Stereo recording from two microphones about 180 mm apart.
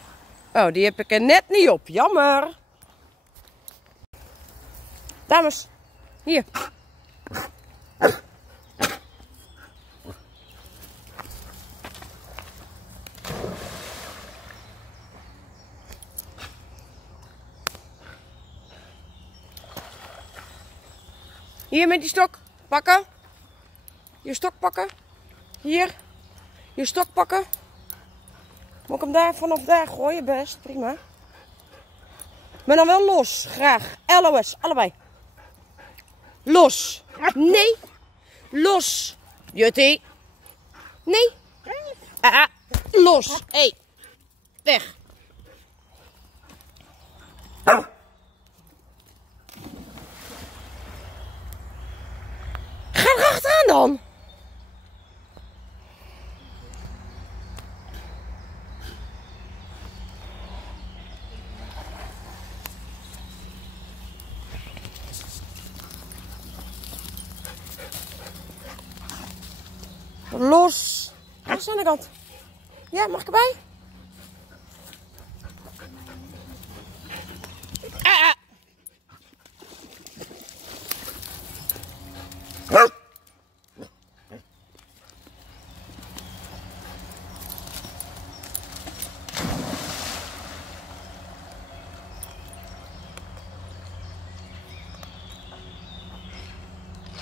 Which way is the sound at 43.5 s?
25° left (ahead or behind).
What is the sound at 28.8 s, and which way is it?
Speech, 10° right (ahead or behind).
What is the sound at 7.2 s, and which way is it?
Dog, 15° right (ahead or behind).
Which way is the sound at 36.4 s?
5° left (ahead or behind).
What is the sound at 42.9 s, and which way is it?
Speech, 40° left (ahead or behind).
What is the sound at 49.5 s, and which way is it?
Vehicle, 35° right (ahead or behind).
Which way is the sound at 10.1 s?
10° right (ahead or behind).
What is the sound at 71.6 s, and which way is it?
Speech, 15° right (ahead or behind).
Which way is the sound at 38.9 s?
Centre (ahead or behind).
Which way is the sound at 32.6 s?
15° right (ahead or behind).